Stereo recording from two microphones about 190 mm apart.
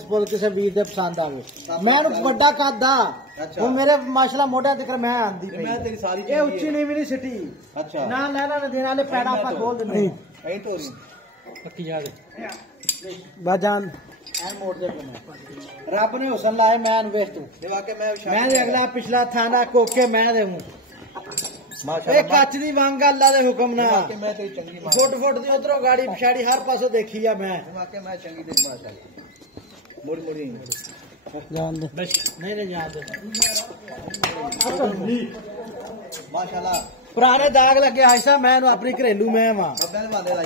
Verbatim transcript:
बोल किसी वीर दे पसंद आवे मैं बड़ा कदा हूं मेरे माशाल्लाह मोटा तक मैं आंदी मैं तेरी सारी ये उच्ची नहीं भी नहीं सिटी अच्छा ना लेना ना देने वाले पैड़ा आपा खोल देने यही तो पक्की याद बाजान एन मोड़ दे रब ने हुसन लाए मैं वेख तू वाकई मैं मैं अगला पिछला थाना कोके मैं देऊं माशाल्लाह कच दी वांग अल्लाह दे हुक्म ना मैं तेरी चंगी फुट फुट दी उधरों गाड़ी पिछाड़ी हर पासों देखी है मैं वाकई मैं चंगी तेरी माशाल्लाह मोड़ी मोड़ी जान दे बस नहीं नहीं जान दे माशाल्लाह पुराने दाग लगे आयशा मैं अपनी घरेलू मैं वहां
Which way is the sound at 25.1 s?
50° right (ahead or behind).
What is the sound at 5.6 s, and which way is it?
Speech, 50° right (ahead or behind).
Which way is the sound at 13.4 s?
15° left (ahead or behind).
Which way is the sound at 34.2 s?
10° left (ahead or behind).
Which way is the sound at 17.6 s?
45° right (ahead or behind).